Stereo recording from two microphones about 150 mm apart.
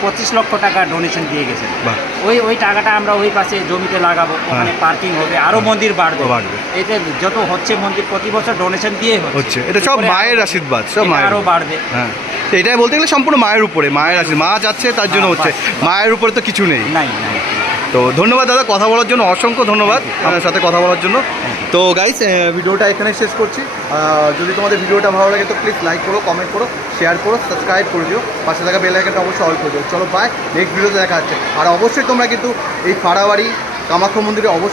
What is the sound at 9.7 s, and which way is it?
Speech, 15° right (ahead or behind).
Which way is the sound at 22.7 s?
25° right (ahead or behind).